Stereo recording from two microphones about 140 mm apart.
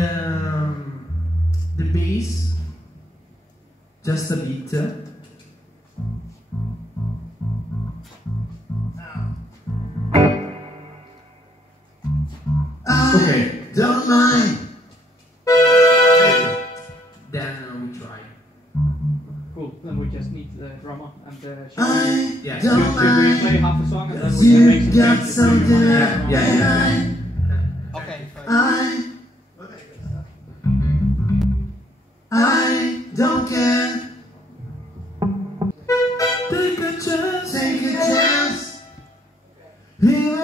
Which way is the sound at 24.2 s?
20° left (ahead or behind).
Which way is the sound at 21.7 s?
20° left (ahead or behind).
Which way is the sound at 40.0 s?
20° left (ahead or behind).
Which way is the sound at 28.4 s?
25° left (ahead or behind).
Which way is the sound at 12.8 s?
20° left (ahead or behind).